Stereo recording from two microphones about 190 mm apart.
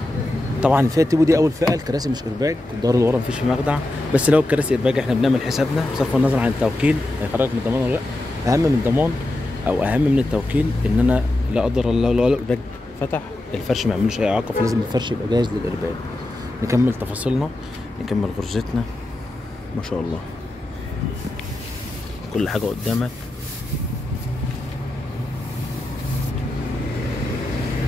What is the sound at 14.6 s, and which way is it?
Speech, 20° right (ahead or behind).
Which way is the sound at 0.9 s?
15° right (ahead or behind).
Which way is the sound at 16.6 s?
15° right (ahead or behind).